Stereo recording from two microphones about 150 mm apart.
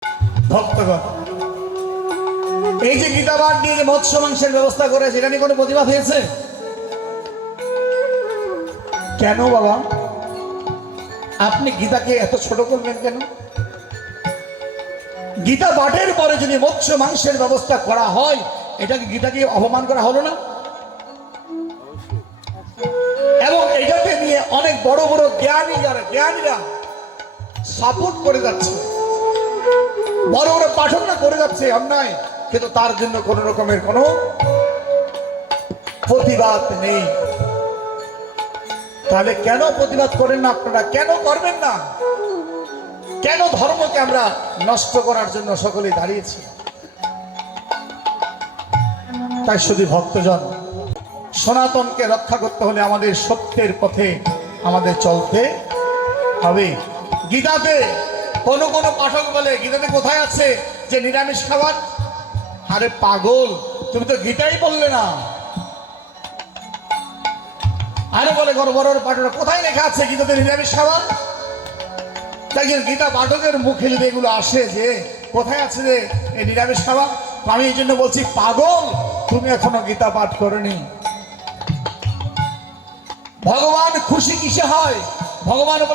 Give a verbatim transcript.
ভক্তগণ, এই যে গীতাবাদ দিয়ে যে মৎস্য মাংসের ব্যবস্থা করেছে, এটা নিয়ে কোনো প্রতিবাদ হয়েছে? কেন বাবা আপনি গীতাকে এত ছোট করলেন কেন? গীতা পাঠের পরে যদি মৎস্য মাংসের ব্যবস্থা করা হয়, এটাকে গীতাকে অপমান করা হলো না? এবং এটাকে নিয়ে অনেক বড় বড় জ্ঞানী যারা জ্ঞানীরা সাপোর্ট করে যাচ্ছে, বড় বড় পাঠকরা করে যাচ্ছে অন্যায়, কিন্তু তার জন্য কোন রকমের কোনো প্রতিবাদ নেই। তাহলে কেন প্রতিবাদ করেন না আপনারা? কেন করবেন না? কেন ধর্মকে আমরা নষ্ট করার জন্য সকলে দাঁড়িয়েছি? তাই শুধু ভক্তজন, সনাতনকে রক্ষা করতে হলে আমাদের সত্যের পথে আমাদের চলতে হবে। গীতাতে কোন কোন পাঠক বলে, গীতাতে কোথায় আছে যে নিরামিষ খাবার? আরে পাগল, তুমি তো গীতাই বললে না। আরে বলে বড় বড় পাঠক, কোথায় লেখা আছে গীতাতে নিরামিষ খাবার? তাই গীতা পাঠকের মুখে যদি এগুলো আসে যে কোথায় আছে যে এই নিরামিষ খাবার, আমি এই জন্য বলছি পাগল, তুমি এখনো গীতা পাঠ করনি। ভগবান খুশি কিসে হয়? ভগবান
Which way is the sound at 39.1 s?
20° right (ahead or behind).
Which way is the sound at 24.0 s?
20° right (ahead or behind).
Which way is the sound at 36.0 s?
15° right (ahead or behind).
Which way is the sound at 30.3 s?
15° right (ahead or behind).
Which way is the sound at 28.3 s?
15° right (ahead or behind).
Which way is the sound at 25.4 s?
20° right (ahead or behind).